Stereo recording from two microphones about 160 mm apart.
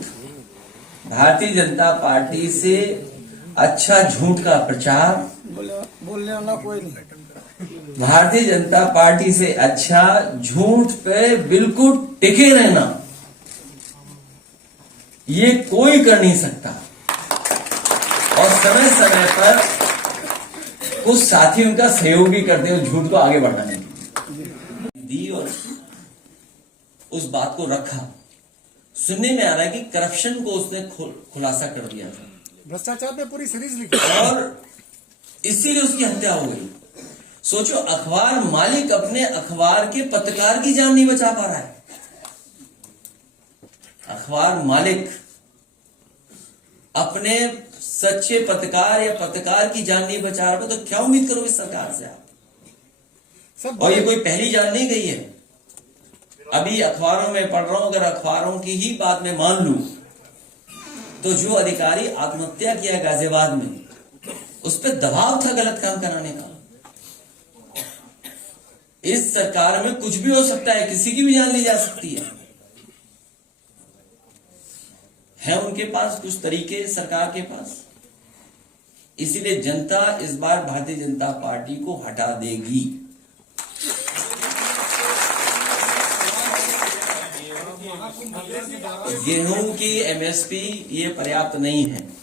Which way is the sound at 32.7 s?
60° left (ahead or behind).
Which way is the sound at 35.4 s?
60° right (ahead or behind).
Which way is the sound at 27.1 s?
55° right (ahead or behind).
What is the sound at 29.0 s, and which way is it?
A man's voice, 55° right (ahead or behind).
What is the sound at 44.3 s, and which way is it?
A man's voice, 60° right (ahead or behind).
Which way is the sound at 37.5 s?
60° right (ahead or behind).